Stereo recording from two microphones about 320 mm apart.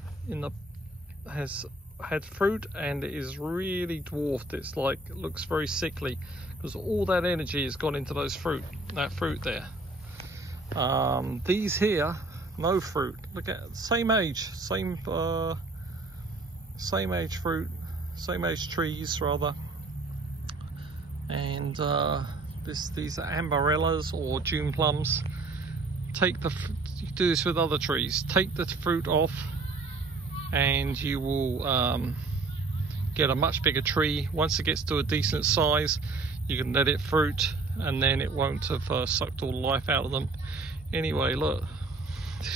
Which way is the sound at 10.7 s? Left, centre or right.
Centre.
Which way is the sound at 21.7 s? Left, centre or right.
Centre.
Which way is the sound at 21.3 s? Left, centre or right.
Centre.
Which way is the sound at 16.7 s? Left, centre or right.
Centre.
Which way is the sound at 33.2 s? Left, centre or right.
Centre.